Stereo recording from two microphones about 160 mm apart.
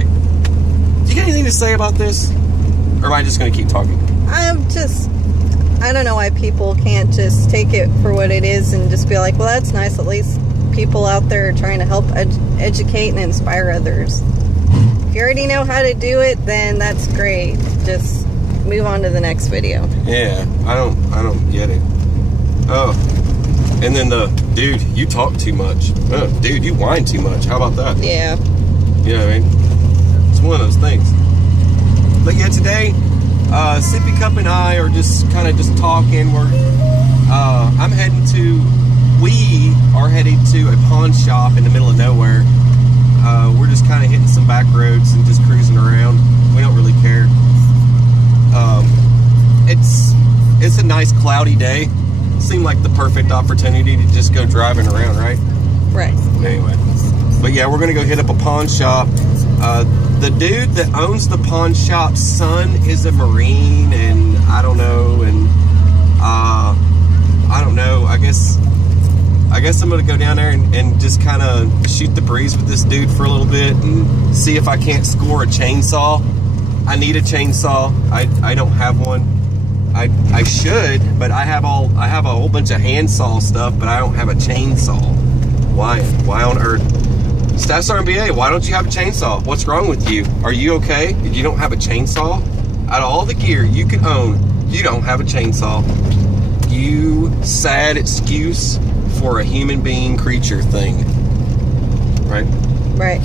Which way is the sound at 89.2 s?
5° left (ahead or behind).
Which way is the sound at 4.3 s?
30° right (ahead or behind).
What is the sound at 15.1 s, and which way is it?
Speech, 15° right (ahead or behind).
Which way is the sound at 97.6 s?
5° left (ahead or behind).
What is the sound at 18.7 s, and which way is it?
Speech, 15° right (ahead or behind).